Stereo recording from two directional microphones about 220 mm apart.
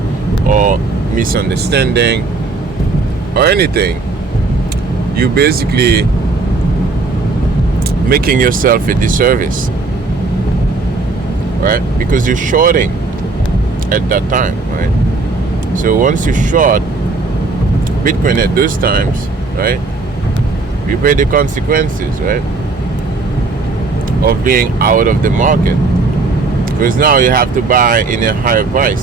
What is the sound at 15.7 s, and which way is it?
Speech, 35° right (ahead or behind).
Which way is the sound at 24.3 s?
40° right (ahead or behind).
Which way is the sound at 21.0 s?
40° right (ahead or behind).